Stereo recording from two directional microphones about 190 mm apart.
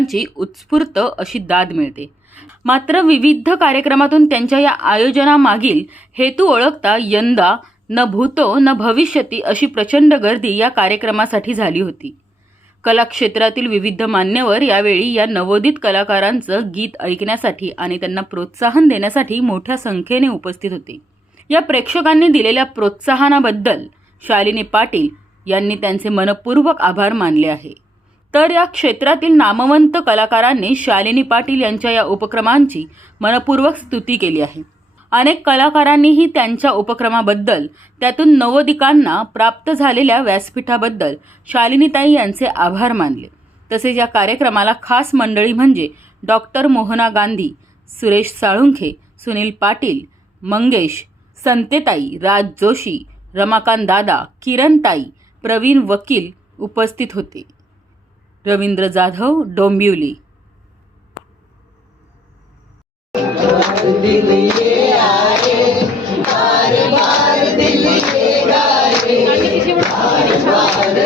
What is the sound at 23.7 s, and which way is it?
A woman's voice, 10° right (ahead or behind).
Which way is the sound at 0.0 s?
Centre (ahead or behind).